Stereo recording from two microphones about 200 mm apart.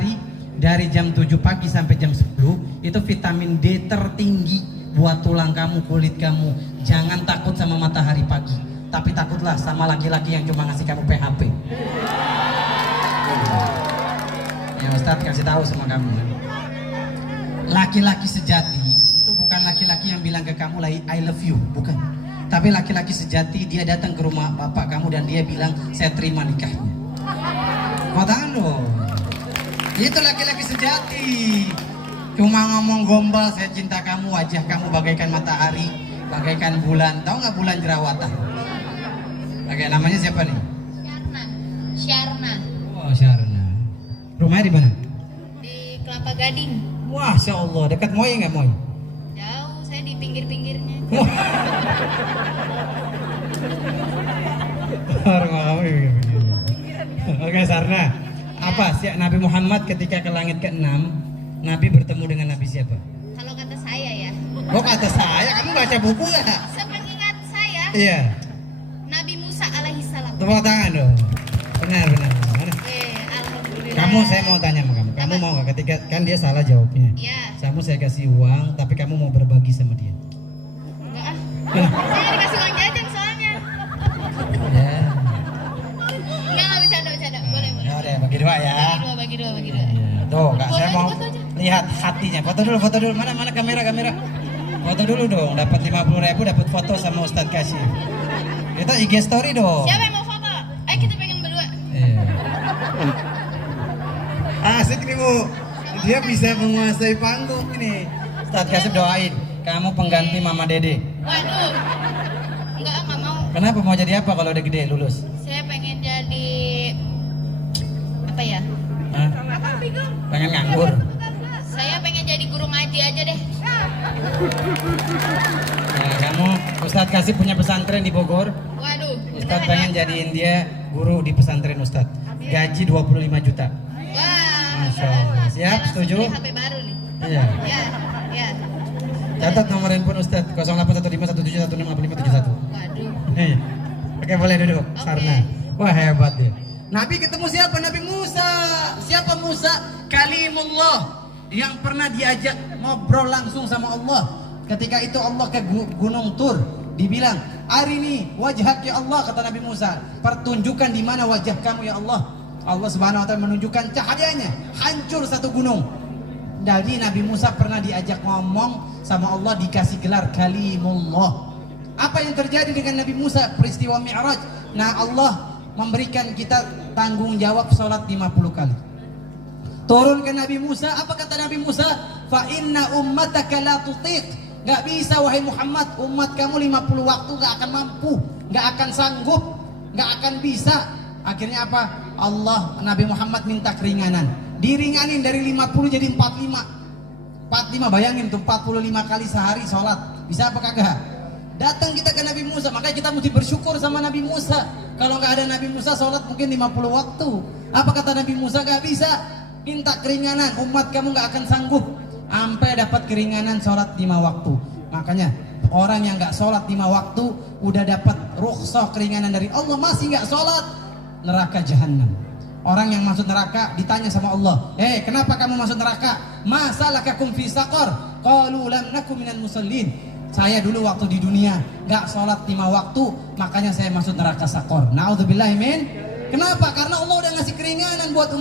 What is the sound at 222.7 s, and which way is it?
A man's voice, 55° left (ahead or behind).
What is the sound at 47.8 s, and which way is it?
A man's voice, 35° left (ahead or behind).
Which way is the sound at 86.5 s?
45° left (ahead or behind).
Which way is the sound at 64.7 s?
35° left (ahead or behind).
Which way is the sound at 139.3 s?
30° left (ahead or behind).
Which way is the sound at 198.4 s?
55° left (ahead or behind).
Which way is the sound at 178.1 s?
55° left (ahead or behind).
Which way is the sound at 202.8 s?
15° left (ahead or behind).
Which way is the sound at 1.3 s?
55° left (ahead or behind).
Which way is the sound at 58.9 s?
50° left (ahead or behind).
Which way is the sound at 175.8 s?
55° left (ahead or behind).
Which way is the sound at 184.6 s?
55° left (ahead or behind).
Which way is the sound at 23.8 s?
45° left (ahead or behind).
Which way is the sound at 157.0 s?
55° left (ahead or behind).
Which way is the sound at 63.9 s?
35° left (ahead or behind).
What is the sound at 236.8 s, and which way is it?
A man's voice, 55° left (ahead or behind).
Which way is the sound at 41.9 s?
50° left (ahead or behind).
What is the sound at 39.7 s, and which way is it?
A man's voice, 45° left (ahead or behind).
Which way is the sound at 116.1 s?
30° left (ahead or behind).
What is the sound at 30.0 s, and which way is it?
A man's voice, 45° left (ahead or behind).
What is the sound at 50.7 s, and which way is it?
Speech, 35° left (ahead or behind).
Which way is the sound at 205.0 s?
55° left (ahead or behind).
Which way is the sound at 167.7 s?
55° left (ahead or behind).